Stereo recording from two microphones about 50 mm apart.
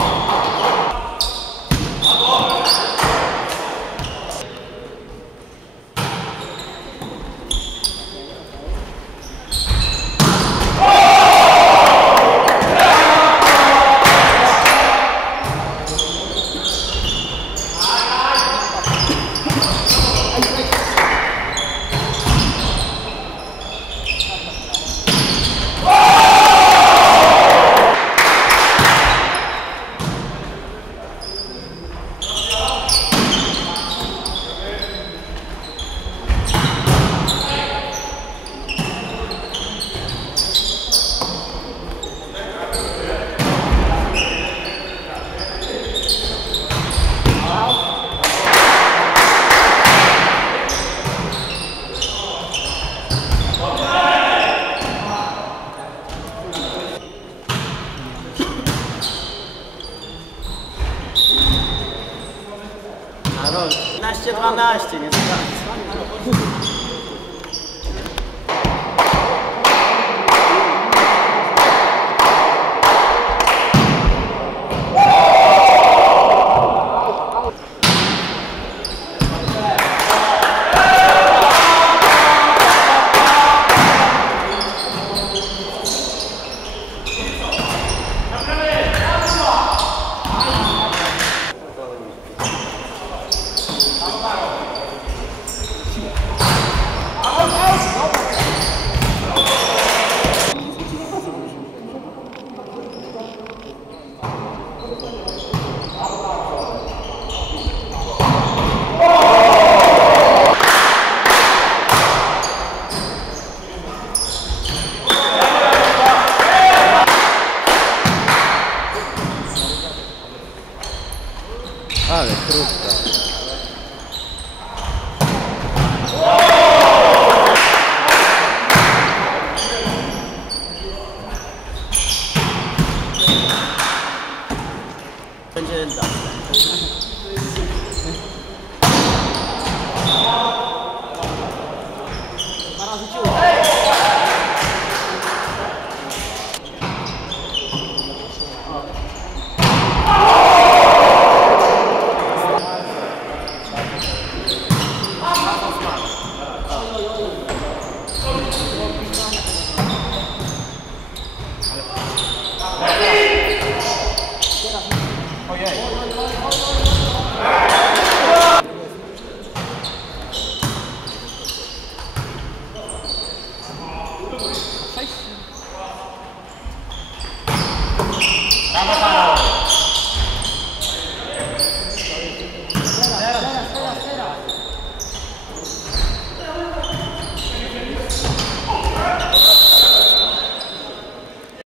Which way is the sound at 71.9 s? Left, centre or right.
Left.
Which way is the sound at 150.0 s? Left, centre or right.
Left.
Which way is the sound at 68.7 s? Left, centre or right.
Left.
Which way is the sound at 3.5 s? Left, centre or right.
Centre.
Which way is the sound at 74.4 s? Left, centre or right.
Left.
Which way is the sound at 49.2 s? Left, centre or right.
Centre.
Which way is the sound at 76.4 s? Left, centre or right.
Left.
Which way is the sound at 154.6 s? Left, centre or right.
Centre.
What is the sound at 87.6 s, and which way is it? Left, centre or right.
Basketball bounce, centre.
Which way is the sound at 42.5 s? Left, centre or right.
Centre.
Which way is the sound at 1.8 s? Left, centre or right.
Centre.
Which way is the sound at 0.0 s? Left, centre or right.
Left.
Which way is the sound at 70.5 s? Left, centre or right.
Left.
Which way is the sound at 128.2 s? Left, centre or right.
Centre.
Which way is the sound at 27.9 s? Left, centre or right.
Centre.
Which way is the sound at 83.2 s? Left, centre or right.
Centre.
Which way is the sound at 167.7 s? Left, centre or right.
Centre.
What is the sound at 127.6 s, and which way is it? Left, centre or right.
Tap, centre.